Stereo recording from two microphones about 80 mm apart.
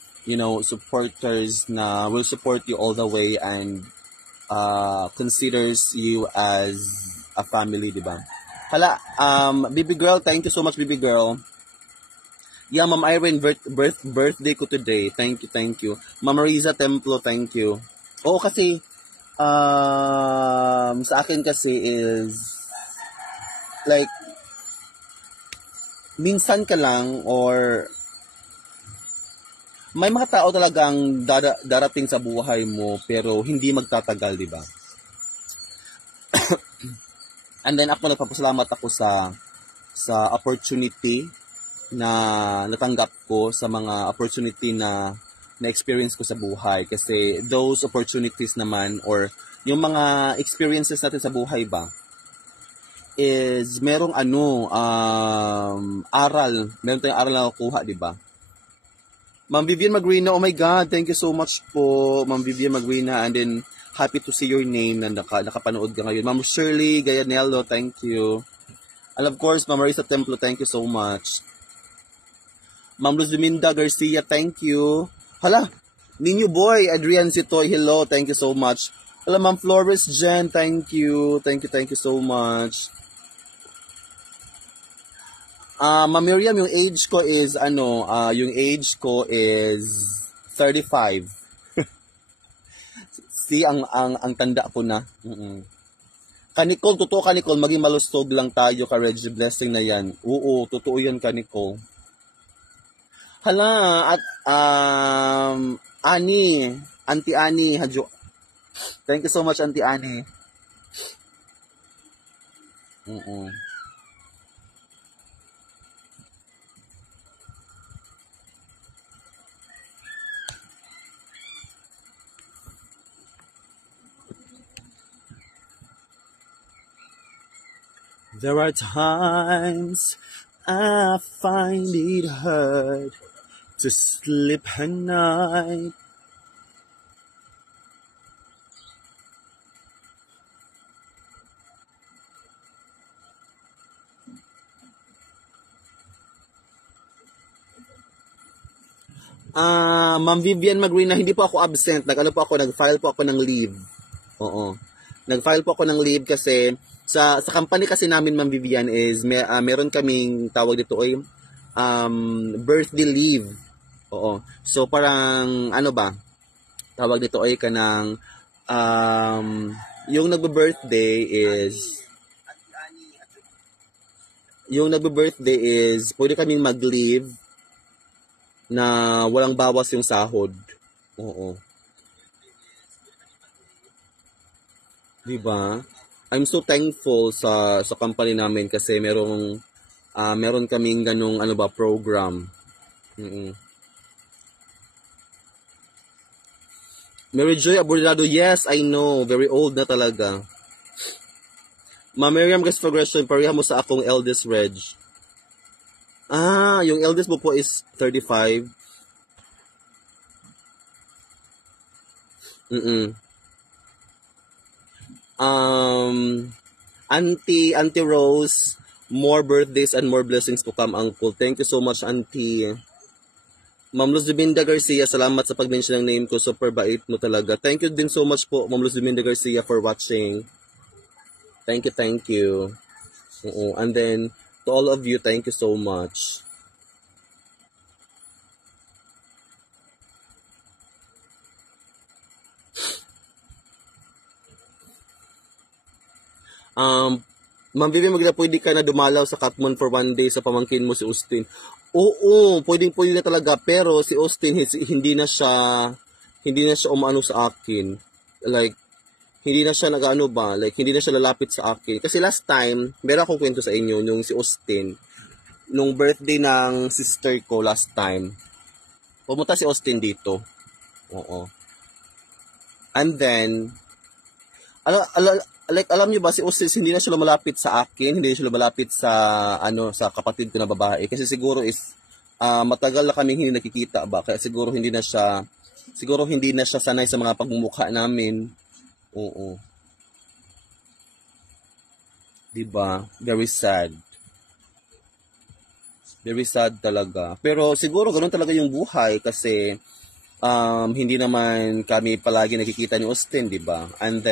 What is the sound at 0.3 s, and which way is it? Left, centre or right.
Speech, left.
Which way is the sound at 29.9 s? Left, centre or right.
Left.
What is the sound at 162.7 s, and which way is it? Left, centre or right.
A man's voice, left.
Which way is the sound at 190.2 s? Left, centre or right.
Left.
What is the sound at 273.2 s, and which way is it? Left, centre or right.
Speech, left.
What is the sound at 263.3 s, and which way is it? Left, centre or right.
Speech, left.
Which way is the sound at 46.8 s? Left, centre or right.
Left.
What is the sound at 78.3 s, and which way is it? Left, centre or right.
Speech, left.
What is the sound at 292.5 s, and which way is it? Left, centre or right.
A man's voice, left.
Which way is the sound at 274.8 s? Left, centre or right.
Left.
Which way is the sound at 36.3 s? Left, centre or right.
Left.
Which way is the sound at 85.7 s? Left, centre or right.
Left.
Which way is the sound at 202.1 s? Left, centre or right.
Left.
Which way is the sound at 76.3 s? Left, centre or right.
Left.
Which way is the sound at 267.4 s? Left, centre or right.
Left.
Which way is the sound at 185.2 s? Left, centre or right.
Left.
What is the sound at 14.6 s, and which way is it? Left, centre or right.
Speech, left.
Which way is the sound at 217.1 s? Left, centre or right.
Left.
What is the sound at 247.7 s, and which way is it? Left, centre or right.
A man's voice, left.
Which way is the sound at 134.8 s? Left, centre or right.
Left.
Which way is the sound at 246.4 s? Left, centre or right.
Left.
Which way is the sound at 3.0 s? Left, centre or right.
Left.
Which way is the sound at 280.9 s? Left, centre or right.
Left.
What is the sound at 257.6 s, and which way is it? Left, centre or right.
Speech, left.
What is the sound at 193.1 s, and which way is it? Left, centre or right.
Speech, left.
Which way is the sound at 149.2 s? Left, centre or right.
Left.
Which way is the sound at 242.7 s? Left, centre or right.
Left.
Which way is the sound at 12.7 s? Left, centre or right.
Left.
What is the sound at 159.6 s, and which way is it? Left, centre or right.
A man's voice, left.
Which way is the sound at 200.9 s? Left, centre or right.
Left.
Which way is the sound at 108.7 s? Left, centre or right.
Left.